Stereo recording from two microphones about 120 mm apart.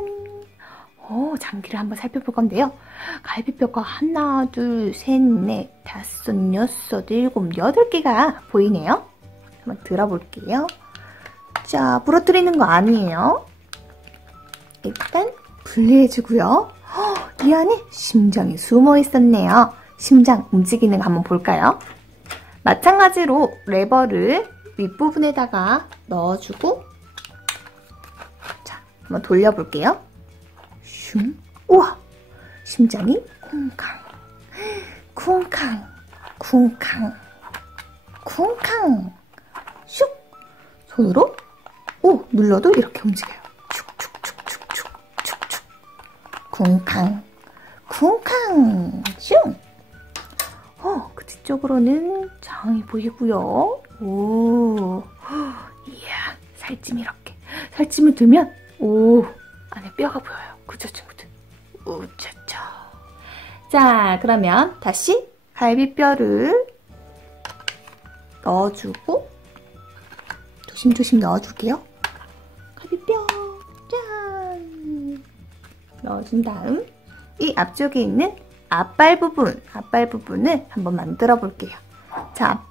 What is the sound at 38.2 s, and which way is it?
A child's voice, 30° right (ahead or behind).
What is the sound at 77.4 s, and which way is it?
A woman's voice, 20° right (ahead or behind).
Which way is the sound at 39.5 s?
25° right (ahead or behind).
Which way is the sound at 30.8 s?
25° right (ahead or behind).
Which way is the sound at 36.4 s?
25° right (ahead or behind).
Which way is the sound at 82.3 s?
20° right (ahead or behind).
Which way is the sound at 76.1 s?
55° right (ahead or behind).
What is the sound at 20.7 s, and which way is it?
Speech, 15° right (ahead or behind).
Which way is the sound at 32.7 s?
25° right (ahead or behind).